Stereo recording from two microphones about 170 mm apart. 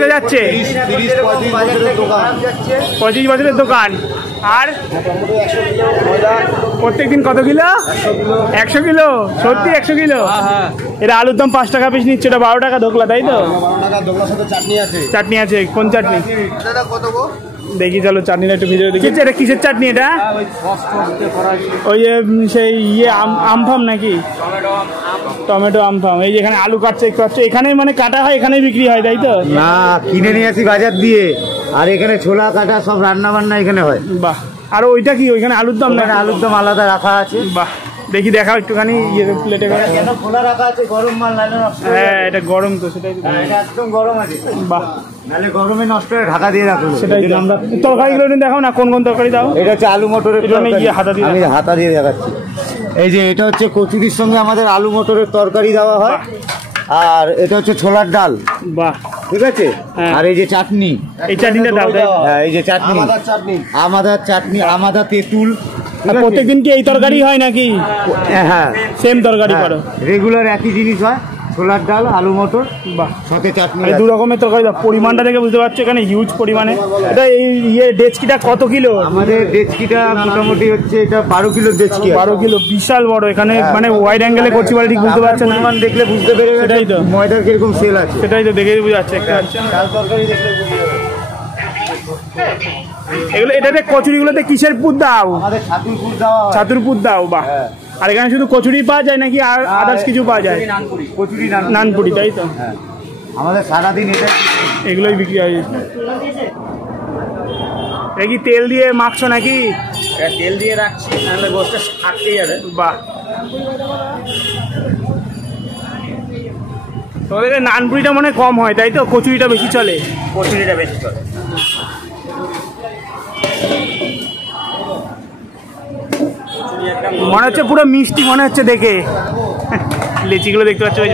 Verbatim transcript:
যাচ্ছে পঁচিশ বছরের দোকান। আর প্রত্যেকদিন কত কিলো? একশো কিলো। সত্যি একশো কিলো? এটা আলুর দাম পাঁচ টাকা পিস নিচ্ছে, ওটা বারো টাকা ধোকলা, তাই তো? চাটনি আছে। কোন চাটনি দেখি? চলো চাটনিটা একটু ভিডিও দেখি। এটা কিসের চাটনি? এটা ওই যে সেই ইয়ে আমফাম নাকি? টমেটো আমফাম। এই যেখানে আলু কাটছে একটু হচ্ছে, এখানে মানে কাটা হয়, এখানে বিক্রি হয়, তাই তো? না, কিনে নিয়ে আসি বাজার দিয়ে, আর এখানে ছোলা কাটা সব রান্না বান্না এখানে হয়। বাহ। আর ওইটা কি? ওইখানে আলুর দম না? আলুর দম আলাদা রাখা আছে। বাহ, দেখি দেখাও একটুখানি ইয়ে প্লেটে করে। কেন খোলা রাখা আছে? গরম মাল নালে নষ্ট। হ্যাঁ, এটা গরম তো, সেটাই। এটা একদম গরম আছে। বাহ, নালে গরমে নষ্ট হয়ে ঢাকা দিয়ে রাখো। সেটাই আমরা তরকারিগুলো দেখাও না, কোন কোন তরকারি দাও? এটা হচ্ছে আলু মটরের তরকারি। হাতা দিয়ে, আমি হাতা দিয়ে দেখাচ্ছি। এই যে এটা হচ্ছে কচুরির সঙ্গে আমাদের আলু মটরের তরকারি দেওয়া হয়, আর এটা হচ্ছে ছোলার ডাল। বাহ, ঠিক আছে। আর এই যে চাটনি, এই চাটনিটা দাও। হ্যাঁ, এই যে চাটনি, আমাদের চাটনি, আমাদের চাটনি, আমাদের তেঁতুল। প্রত্যেকদিন কি এই তরকারি হয় নাকি? হ্যাঁ, সেম তরকারি করো। রেগুলার একই জিনিস হয়, ছোলার ডাল, আলু মটর, বাহ, সাথে চাটনি। দু রকমের তরকারি। পরিমাণটা দেখে বুঝতে পারছো এখানে হিউজ পরিমাণে। এটা এই ইয়ে ডেচকিটা কত কিলো? আমাদের ডেচকিটা মোটামুটি হচ্ছে এটা বারো কিলো ডেচকি। বারো কিলো, বিশাল বড়। এখানে মানে ওয়াইড অ্যাঙ্গেলে করছি বলে ঠিক বুঝতে পারছেন না, দেখলে বুঝতে পেরে গেছে। সেটাই তো, ময়দার কিরকম সেল আছে সেটাই তো দেখে বুঝতে পারছে। ডাল তরকারি দেখলে এগুলো। এটাতে কচুরিগুলোতে কিসের পুর দাও? আমাদের ছাতুর পুর দাও। ছাতুর পুর দাও, বাহ। আর এখানে শুধু কচুরি পাওয়া যায় নাকি আর আদার্স কিছু পাওয়া যায়? কচুরি, নানপুরি, তাই তো? হ্যাঁ, আমাদের সারাদিন এটা এগুলোই বিক্রি হয়। এটা কি তেল দিয়ে মাখছো নাকি? তেল দিয়ে রাখছি, নাহলে গোশটা আটকে যাবে। বাহ, তোমাদের নানপুরিটা মনে কম হয়, তাই তো? কচুরিটা বেশি চলে? কচুরিটা বেশি চলে। মনে হচ্ছে পুরো মিষ্টি মনে হচ্ছে দেখে। লিচিগুলো দেখতে পাচ্ছ।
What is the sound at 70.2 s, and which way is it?
A man's voice, 10° right (ahead or behind).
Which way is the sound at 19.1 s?
10° right (ahead or behind).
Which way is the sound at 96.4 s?
20° right (ahead or behind).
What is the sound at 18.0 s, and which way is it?
Speech, 15° right (ahead or behind).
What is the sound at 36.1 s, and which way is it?
A man's voice, 15° left (ahead or behind).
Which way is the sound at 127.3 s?
15° right (ahead or behind).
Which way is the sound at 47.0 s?
25° right (ahead or behind).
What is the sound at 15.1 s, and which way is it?
Speech, 5° right (ahead or behind).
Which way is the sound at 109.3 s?
15° right (ahead or behind).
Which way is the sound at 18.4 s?
25° right (ahead or behind).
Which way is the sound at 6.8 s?
5° right (ahead or behind).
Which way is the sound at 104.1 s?
90° left.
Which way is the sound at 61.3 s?
5° right (ahead or behind).